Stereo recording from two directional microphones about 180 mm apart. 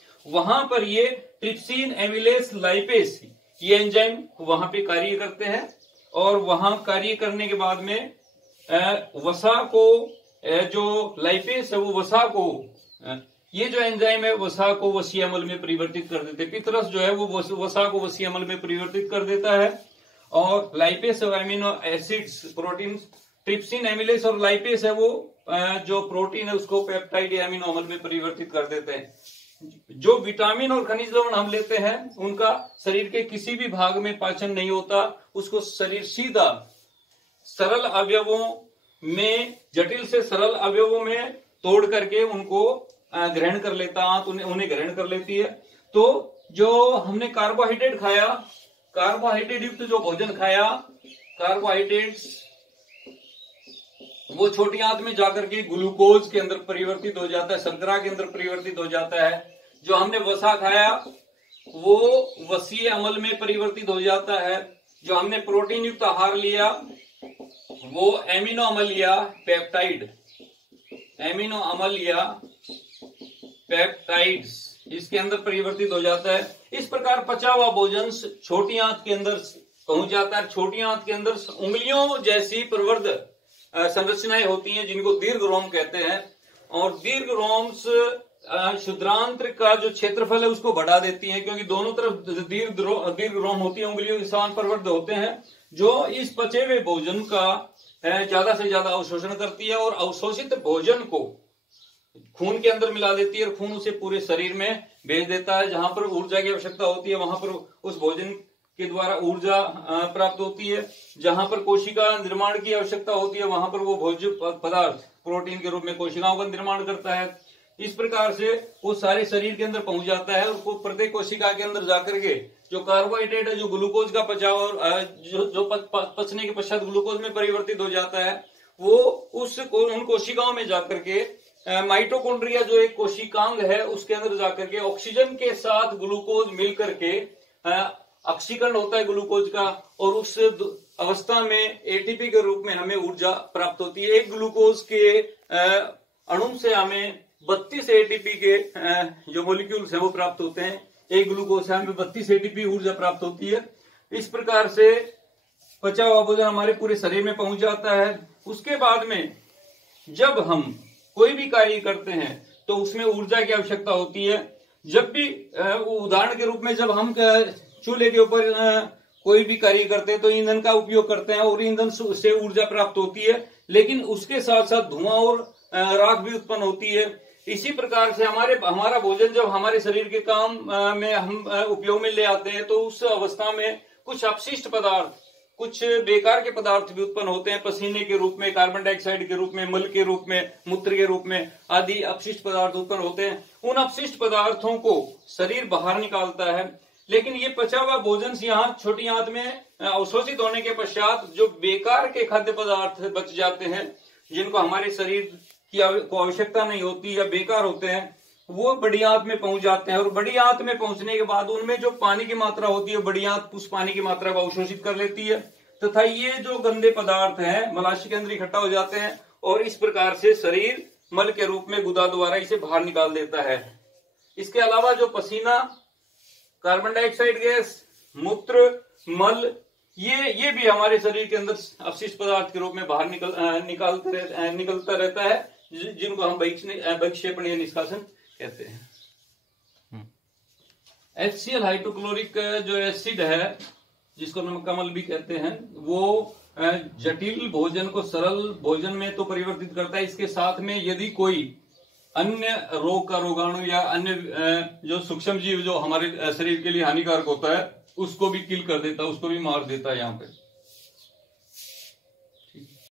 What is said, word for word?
वहां पर ये ट्रिप्सिन एमिलेस लाइपेस ये एंजाइम वहां पे कार्य करते हैं और वहां कार्य करने के बाद में वसा को जो लाइपेस है वो वसा को ये जो एंजाइम है वसा को वसीय अम्ल में परिवर्तित कर देते हैं। पितरस जो है वो वसा को वसीय अम्ल में परिवर्तित कर देता है और लाइपेस और amino acids protein trypsin amylase और लाइपेस है वो जो प्रोटीन है उसको पेप्टाइड या एमिनो अम्ल में परिवर्तित कर देते हैं। जो विटामिन और खनिज लवण हम लेते हैं उनका शरीर के किसी भी भाग में पाचन नहीं होता, उसको शरीर सीधा सरल अवयवों में जटिल से सरल अवयवों में तोड़ करके उनको ग्रहण कर लेता है, तो उन्हें ग्रहण कर लेती है। तो जो हमने कार्बोहाइड्रेट खाया, कार्बोहाइड्रेट युक्त जो भोजन खाया, कार्बोहाइड्रेट्स वो छोटी आंत में जाकर के ग्लूकोज के अंदर परिवर्तित हो जाता है, शर्करा के अंदर परिवर्तित हो जाता है। जो हमने वसा खाया वो वसीय अम्ल में परिवर्तित हो जाता है। जो हमने प्रोटीन युक्त आहार लिया वो एमिनो अम्ल या पेप्टाइड, एमिनो अम्ल या पेप्टाइड्स इसके अंदर परिवर्तित हो जाता है। इस प्रकार पचा हुआ भोजन छोटी आंत के अंदर पहुंच जाता है। छोटी आंत के अंदर उंगलियों जैसी प्रवर्ध संरचनाएं होती हैं जिनको दीर्घ रोम कहते हैं और दीर्घ रोम्स शुद्रांत्र का जो क्षेत्रफल है उसको बढ़ा देती हैं, क्योंकि दोनों तरफ दीर्घ दीर्घ रोम होती है, उंगलियों के समान प्रवर्ध होते हैं जो इस पचे हुए भोजन का ज्यादा से ज्यादा अवशोषण करती है और अवशोषित भोजन को खून के अंदर मिला देती है और खून उसे पूरे शरीर में भेज देता है। जहां पर ऊर्जा की आवश्यकता होती है वहां पर उस भोजन के द्वारा ऊर्जा प्राप्त होती है। जहां पर कोशिका निर्माण की आवश्यकता होती है वहां पर वो भोज्य पदार्थ प्रोटीन के रूप में कोशिकाओं का निर्माण करता है। इस प्रकार से वो सारे शरीर के अंदर पहुंच जाता है और प्रत्येक कोशिका के अंदर जाकर के जो कार्बोहाइड्रेट है, जो ग्लूकोज का पचाव और जो, जो पचने के पश्चात ग्लूकोज में परिवर्तित हो जाता है, वो उस उन कोशिकाओं में जाकर के माइटोकॉन्ड्रिया जो एक कोशिकांग है उसके अंदर जाकर के ऑक्सीजन के साथ ग्लूकोज मिलकर के ऑक्सीकरण होता है ग्लूकोज का और उस अवस्था में एटीपी के रूप में हमें ऊर्जा प्राप्त होती है। एक ग्लूकोज के अणु से हमें बत्तीस एटीपी के जो मॉलिक्यूल्स है वो प्राप्त होते हैं। एक ग्लूकोज से हमें बत्तीस एटीपी ऊर्जा प्राप्त होती है। इस प्रकार से पचा हुआ भोजन हमारे पूरे शरीर में पहुंच जाता है। उसके बाद में जब हम कोई भी कार्य करते हैं तो उसमें ऊर्जा की आवश्यकता होती है। जब भी उदाहरण के रूप में जब हम चूल्हे के ऊपर कोई भी कार्य करते हैं तो ईंधन का उपयोग करते हैं और ईंधन से ऊर्जा प्राप्त होती है, लेकिन उसके साथ साथ धुआं और राख भी उत्पन्न होती है। इसी प्रकार से हमारे हमारा भोजन जब हमारे शरीर के काम में हम उपयोग में ले आते हैं तो उस अवस्था में कुछ अपशिष्ट पदार्थ, कुछ बेकार के पदार्थ भी उत्पन्न होते हैं, पसीने के रूप में, कार्बन डाइऑक्साइड के रूप में, मल के रूप में, मूत्र के रूप में आदि अपशिष्ट पदार्थ उत्पन्न होते हैं। उन अपशिष्ट पदार्थों को शरीर बाहर निकालता है, लेकिन ये पचा हुआ भोजन यहाँ छोटी आंत में अवशोषित होने के पश्चात जो बेकार के खाद्य पदार्थ बच जाते हैं जिनको हमारे शरीर की को आवश्यकता नहीं होती या बेकार होते हैं, वो बड़ी आंत में पहुंच जाते हैं और बड़ी आंत में पहुंचने के बाद उनमें जो पानी की मात्रा होती है बड़ी आंत उस पानी की मात्रा को अवशोषित कर लेती है तथा ये जो गंदे पदार्थ हैं मलाशय के अंदर इकट्ठा हो जाते हैं और इस प्रकार से शरीर मल के रूप में गुदा द्वारा इसे बाहर निकाल देता है। इसके अलावा जो पसीना, कार्बन डाइऑक्साइड गैस, मूत्र, मल ये ये भी हमारे शरीर के अंदर अपशिष्ट पदार्थ के रूप में बाहर निकल निकालते निकलता रहता है, जिनको हम बहिक्षेपण या निष्कासन कहते हैं। एच सी एल हाइड्रोक्लोरिक जो एसिड है जिसको नमक अम्ल भी कहते हैं, वो जटिल भोजन को सरल भोजन में तो परिवर्तित करता है। इसके साथ में यदि कोई अन्य रोग का रोगाणु या अन्य जो सूक्ष्म जीव जो हमारे शरीर के लिए हानिकारक होता है उसको भी किल कर देता है, उसको भी मार देता है यहाँ पे।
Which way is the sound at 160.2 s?
Centre (ahead or behind).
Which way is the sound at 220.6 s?
5° left (ahead or behind).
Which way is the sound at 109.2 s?
Centre (ahead or behind).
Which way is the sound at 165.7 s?
15° left (ahead or behind).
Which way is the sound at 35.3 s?
20° left (ahead or behind).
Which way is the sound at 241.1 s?
Centre (ahead or behind).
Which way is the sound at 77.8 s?
Centre (ahead or behind).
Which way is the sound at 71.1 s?
Centre (ahead or behind).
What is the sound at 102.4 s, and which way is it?
Speech, centre (ahead or behind).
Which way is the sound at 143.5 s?
15° left (ahead or behind).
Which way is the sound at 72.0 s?
Centre (ahead or behind).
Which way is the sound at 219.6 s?
15° left (ahead or behind).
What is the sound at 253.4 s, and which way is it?
A man's voice, 15° left (ahead or behind).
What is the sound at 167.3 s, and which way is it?
Speech, 15° left (ahead or behind).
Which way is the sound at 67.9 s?
5° left (ahead or behind).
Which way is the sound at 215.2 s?
Centre (ahead or behind).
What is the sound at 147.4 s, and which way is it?
A man's voice, 10° left (ahead or behind).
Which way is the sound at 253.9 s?
Centre (ahead or behind).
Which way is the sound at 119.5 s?
5° left (ahead or behind).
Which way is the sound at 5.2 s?
15° left (ahead or behind).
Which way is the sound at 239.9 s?
5° right (ahead or behind).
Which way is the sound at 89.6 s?
15° left (ahead or behind).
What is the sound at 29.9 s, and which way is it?
A man's voice, centre (ahead or behind).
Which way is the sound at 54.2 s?
5° left (ahead or behind).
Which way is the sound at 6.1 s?
Centre (ahead or behind).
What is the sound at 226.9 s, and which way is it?
A man's voice, 5° right (ahead or behind).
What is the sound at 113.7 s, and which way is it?
Speech, 5° left (ahead or behind).